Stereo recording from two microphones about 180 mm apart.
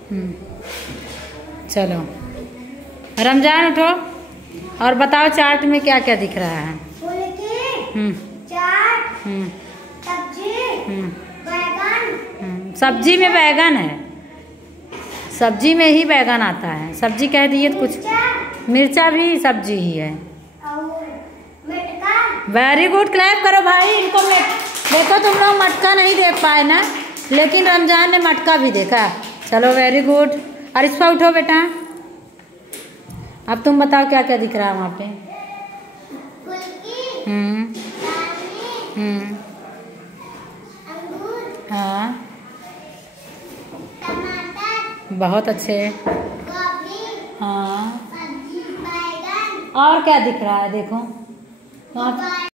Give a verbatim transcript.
चलो रमजान उठो और बताओ चाट में क्या क्या दिख रहा है। चाट, सब्जी, बैगन। सब्जी में बैगन है, सब्जी में ही बैगन आता है। सब्जी कह दिए तो कुछ, मिर्चा भी सब्जी ही है। वेरी गुड, क्लैप करो भाई इनको। देखो तुम लोग मटका नहीं देख पाए ना, लेकिन रमजान ने मटका भी देखा। चलो वेरी गुड। अरिशा उठो बेटा, अब तुम बताओ क्या क्या दिख रहा है वहाँ पे। हम्म हम्म हाँ बहुत अच्छे। हाँ और क्या दिख रहा है देखो वहाँ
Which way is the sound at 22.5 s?
Centre (ahead or behind).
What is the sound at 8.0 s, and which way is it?
A woman's voice, 5° left (ahead or behind).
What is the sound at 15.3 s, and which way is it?
A woman's voice, centre (ahead or behind).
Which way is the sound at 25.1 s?
15° right (ahead or behind).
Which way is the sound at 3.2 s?
Centre (ahead or behind).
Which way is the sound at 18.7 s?
15° left (ahead or behind).